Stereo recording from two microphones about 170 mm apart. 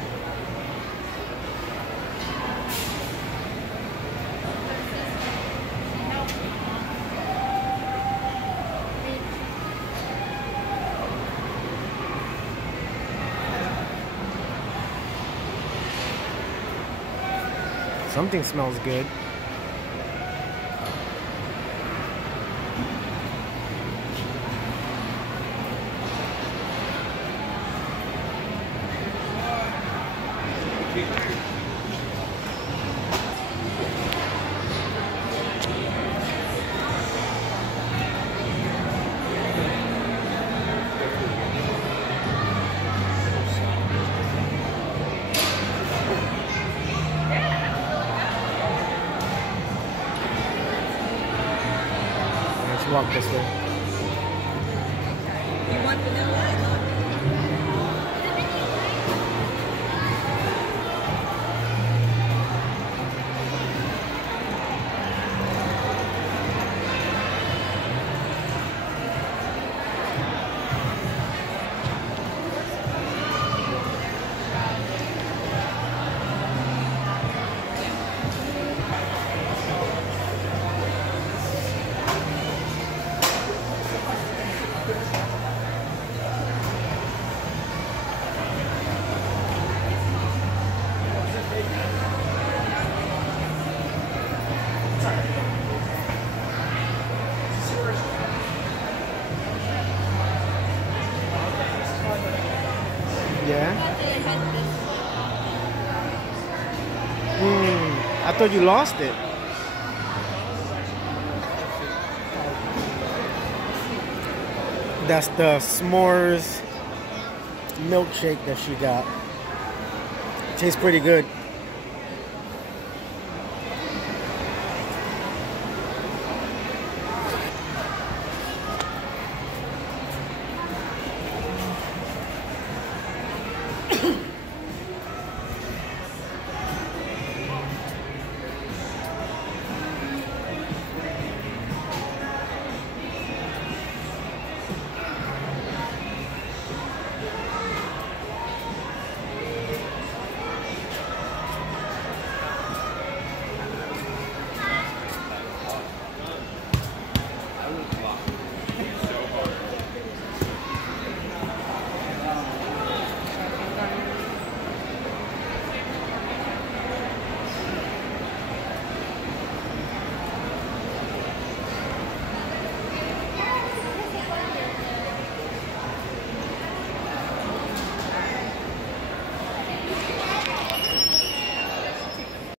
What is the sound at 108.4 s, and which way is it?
Speech, 5° right (ahead or behind).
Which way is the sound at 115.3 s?
5° right (ahead or behind).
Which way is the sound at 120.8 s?
25° right (ahead or behind).